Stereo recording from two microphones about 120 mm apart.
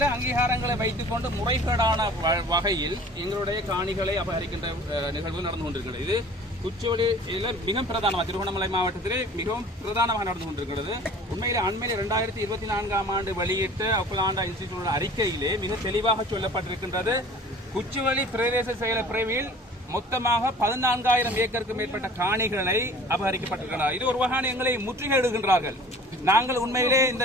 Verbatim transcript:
அங்கீகாரங்களை வைத்துக் கொண்டு முறைகேடான வகையில் எங்களுடைய காணிகளை அபகரிக்கின்ற நிகழ்வு நடந்து கொண்டிருக்கிறது. இது குச்சவெளியில் மிக பிரதானமாக திருவண்ணாமலை மாவட்டத்திலே மிகவும் பிரதானமாக நடந்து கொண்டிருக்கிறது. உண்மையிலே அண்மையில் இரண்டாயிரத்தி இருபத்தி நான்காம் ஆண்டு வெளியிட்ட அக்குலாண்டா இன்ஸ்டிடியூட் அறிக்கையிலே மிக தெளிவாக சொல்லப்பட்டிருக்கின்றது. குச்சவெளி பிரதேச செயல பிரிவில் மொத்தமாக பதினான்காயிரம் ஏக்கருக்கு மேற்பட்ட காணிகளை அபகரிக்கப்பட்டிருக்கிறார். இது ஒரு வகையான எங்களை முற்றுகையிடுகின்றார்கள். நாங்கள் உண்மையிலே இந்த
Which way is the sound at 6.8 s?
40° right (ahead or behind).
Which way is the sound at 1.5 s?
35° right (ahead or behind).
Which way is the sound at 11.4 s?
25° right (ahead or behind).